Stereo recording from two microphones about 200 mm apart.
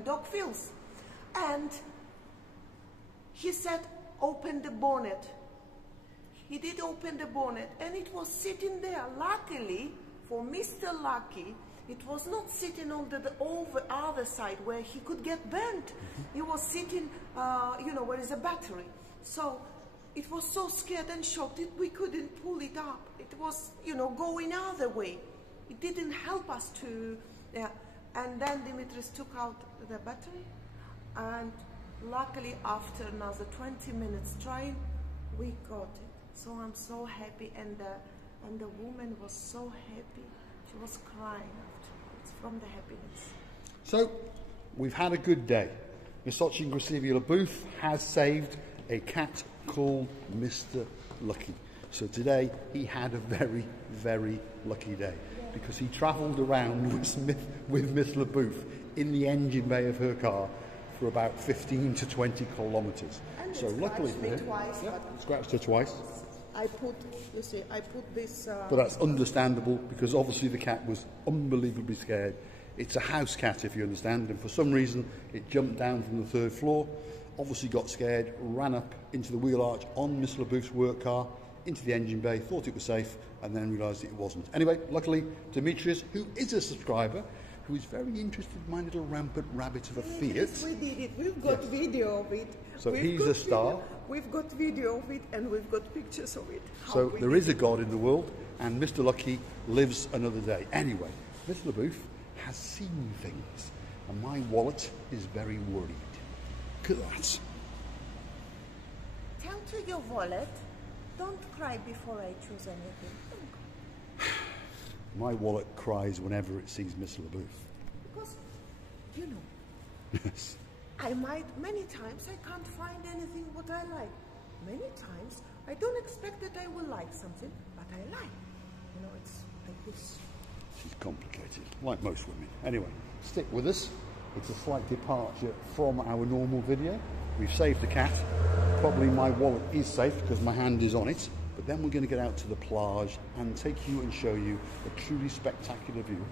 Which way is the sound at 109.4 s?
5° right (ahead or behind).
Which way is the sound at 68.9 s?
10° right (ahead or behind).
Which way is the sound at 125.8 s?
10° right (ahead or behind).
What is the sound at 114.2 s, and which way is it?
Snort, 60° left (ahead or behind).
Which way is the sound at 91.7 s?
20° left (ahead or behind).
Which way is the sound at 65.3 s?
50° left (ahead or behind).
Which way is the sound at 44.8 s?
5° right (ahead or behind).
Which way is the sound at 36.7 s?
10° right (ahead or behind).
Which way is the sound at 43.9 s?
55° left (ahead or behind).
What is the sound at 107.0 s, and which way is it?
Speech, 30° left (ahead or behind).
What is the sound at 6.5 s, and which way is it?
A woman's voice, 5° right (ahead or behind).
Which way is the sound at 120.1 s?
55° left (ahead or behind).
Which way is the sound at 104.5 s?
5° right (ahead or behind).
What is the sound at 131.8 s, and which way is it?
Speech, 10° right (ahead or behind).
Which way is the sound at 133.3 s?
20° right (ahead or behind).